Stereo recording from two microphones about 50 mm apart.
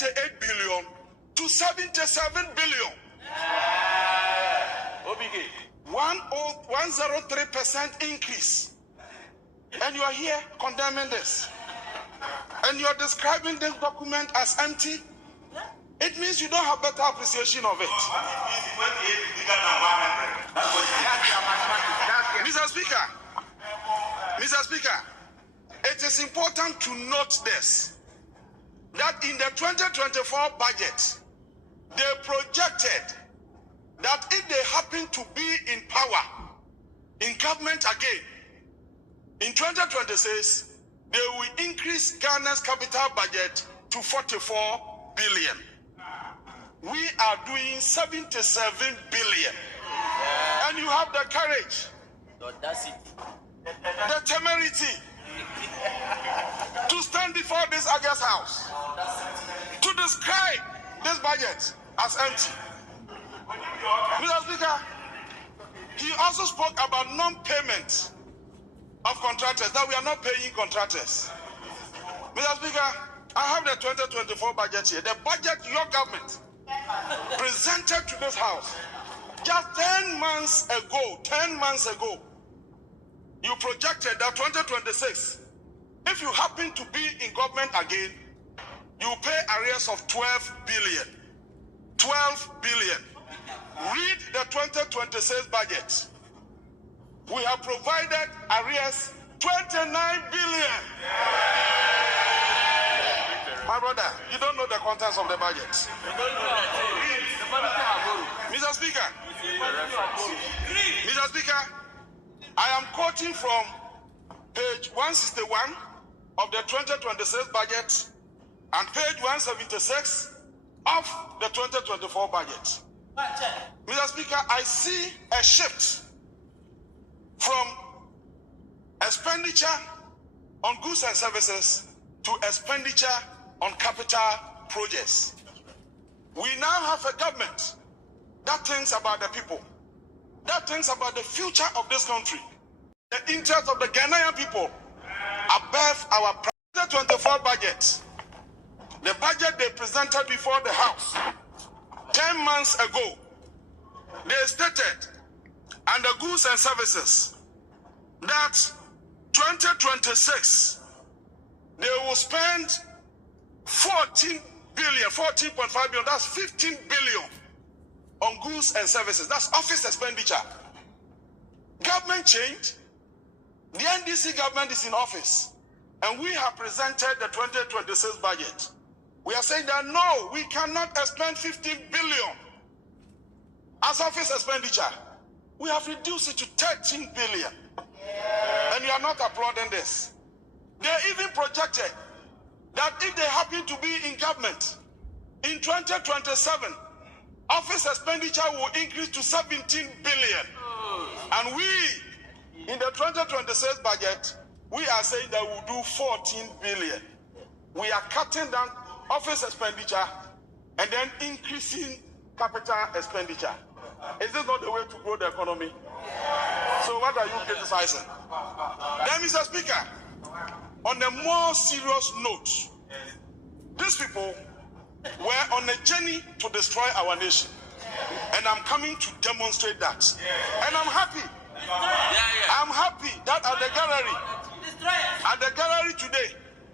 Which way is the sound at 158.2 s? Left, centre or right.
Left.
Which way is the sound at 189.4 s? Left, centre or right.
Left.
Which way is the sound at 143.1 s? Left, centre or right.
Left.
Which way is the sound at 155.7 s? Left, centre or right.
Left.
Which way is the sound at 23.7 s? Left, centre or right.
Left.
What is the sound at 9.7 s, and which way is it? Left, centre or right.
A man's voice, left.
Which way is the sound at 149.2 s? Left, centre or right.
Left.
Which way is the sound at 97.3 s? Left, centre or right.
Left.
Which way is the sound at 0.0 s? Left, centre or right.
Left.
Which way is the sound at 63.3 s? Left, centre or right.
Left.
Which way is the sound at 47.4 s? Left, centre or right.
Left.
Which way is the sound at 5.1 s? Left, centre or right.
Left.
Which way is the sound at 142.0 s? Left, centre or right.
Left.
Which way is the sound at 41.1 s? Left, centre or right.
Left.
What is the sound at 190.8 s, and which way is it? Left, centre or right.
A man's voice, left.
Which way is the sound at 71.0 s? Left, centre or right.
Left.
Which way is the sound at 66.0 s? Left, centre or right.
Left.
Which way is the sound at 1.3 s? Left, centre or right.
Left.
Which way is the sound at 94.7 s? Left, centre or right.
Left.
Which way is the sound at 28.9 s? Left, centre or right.
Left.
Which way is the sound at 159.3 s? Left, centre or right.
Left.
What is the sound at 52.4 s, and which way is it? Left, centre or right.
A man's voice, left.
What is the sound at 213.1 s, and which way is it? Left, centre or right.
A man's voice, left.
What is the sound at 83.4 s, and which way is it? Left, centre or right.
A man's voice, left.